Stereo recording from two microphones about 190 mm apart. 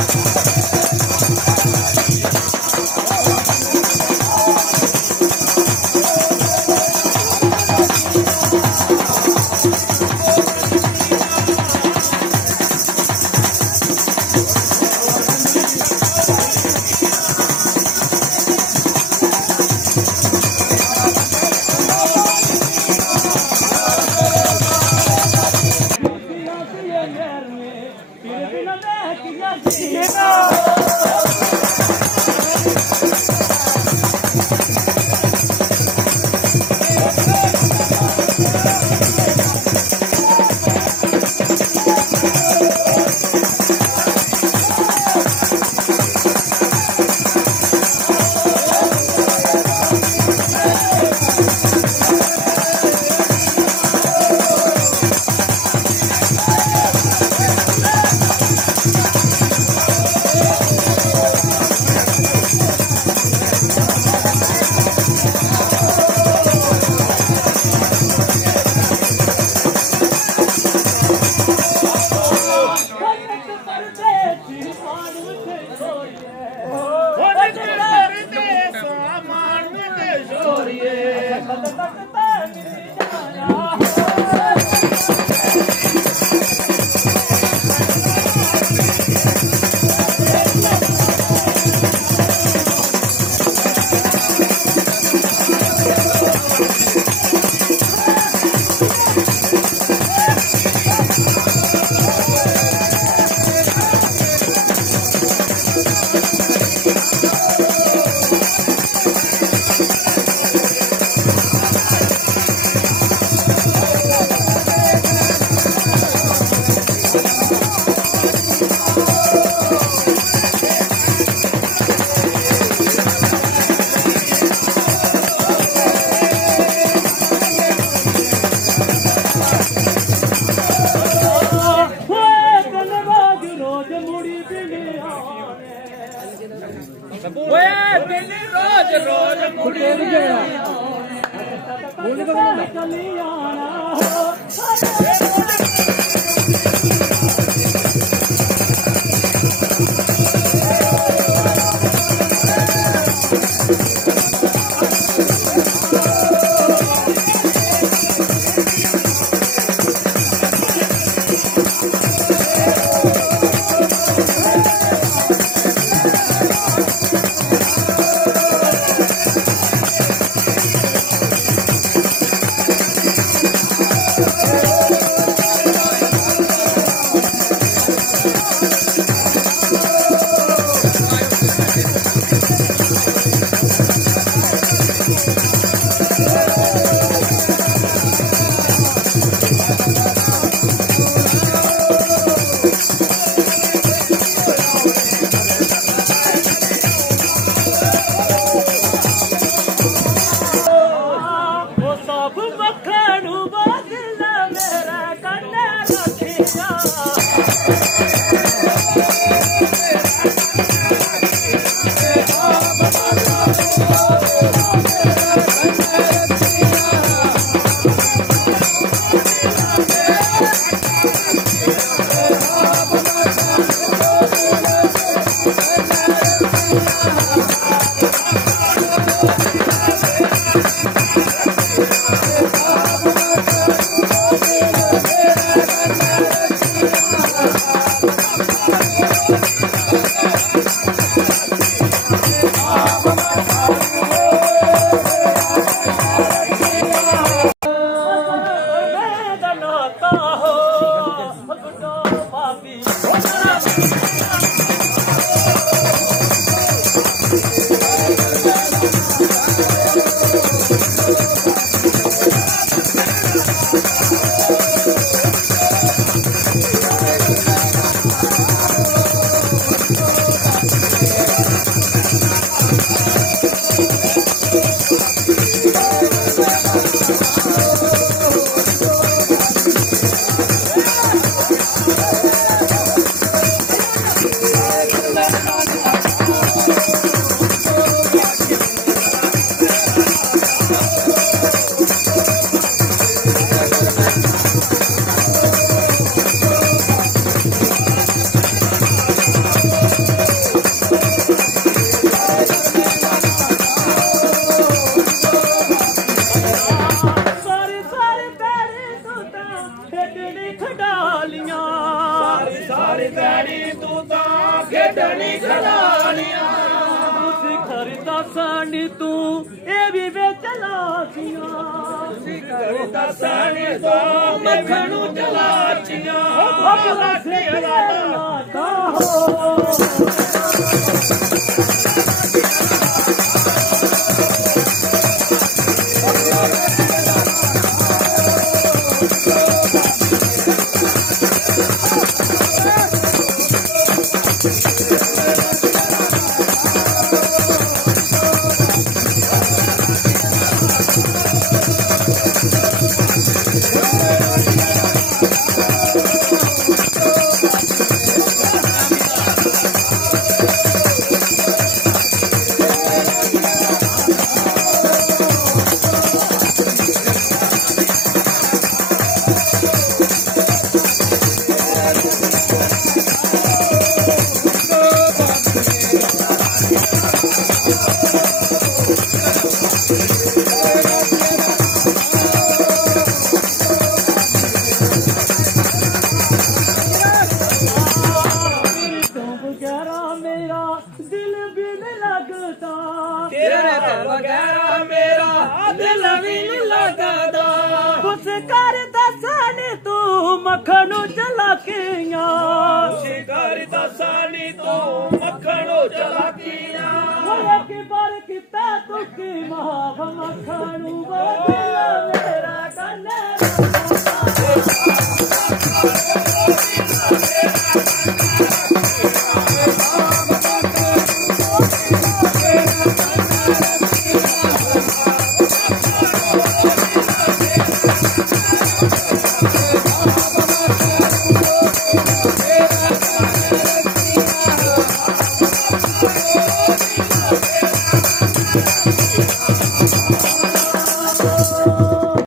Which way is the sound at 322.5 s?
55° right (ahead or behind).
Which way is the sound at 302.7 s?
25° right (ahead or behind).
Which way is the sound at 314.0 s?
55° right (ahead or behind).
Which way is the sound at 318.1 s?
10° left (ahead or behind).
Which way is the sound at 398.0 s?
10° left (ahead or behind).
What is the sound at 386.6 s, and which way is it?
Music, 55° right (ahead or behind).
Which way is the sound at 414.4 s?
55° right (ahead or behind).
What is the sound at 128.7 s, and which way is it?
Music, 20° right (ahead or behind).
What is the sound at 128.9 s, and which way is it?
Music, 45° right (ahead or behind).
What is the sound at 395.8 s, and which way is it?
Singing, 60° right (ahead or behind).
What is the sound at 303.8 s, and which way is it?
Music, 55° right (ahead or behind).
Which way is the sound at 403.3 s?
50° right (ahead or behind).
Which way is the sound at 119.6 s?
50° right (ahead or behind).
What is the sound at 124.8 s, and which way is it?
Music, 50° right (ahead or behind).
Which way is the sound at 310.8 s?
Centre (ahead or behind).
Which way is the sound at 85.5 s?
45° right (ahead or behind).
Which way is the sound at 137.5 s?
70° right (ahead or behind).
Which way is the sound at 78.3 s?
55° right (ahead or behind).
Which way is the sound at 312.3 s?
50° right (ahead or behind).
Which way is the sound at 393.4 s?
50° right (ahead or behind).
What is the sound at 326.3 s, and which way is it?
Chatter, 55° right (ahead or behind).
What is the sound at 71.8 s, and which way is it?
Music, 25° right (ahead or behind).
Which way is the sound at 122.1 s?
25° right (ahead or behind).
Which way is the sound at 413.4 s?
15° right (ahead or behind).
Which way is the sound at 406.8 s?
55° right (ahead or behind).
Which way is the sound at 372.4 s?
55° right (ahead or behind).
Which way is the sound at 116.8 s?
50° right (ahead or behind).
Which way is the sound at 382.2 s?
50° right (ahead or behind).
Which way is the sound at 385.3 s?
55° right (ahead or behind).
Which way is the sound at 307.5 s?
10° left (ahead or behind).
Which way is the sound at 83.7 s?
20° right (ahead or behind).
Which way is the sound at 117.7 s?
25° right (ahead or behind).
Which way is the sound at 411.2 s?
40° left (ahead or behind).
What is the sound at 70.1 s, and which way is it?
Music, 25° right (ahead or behind).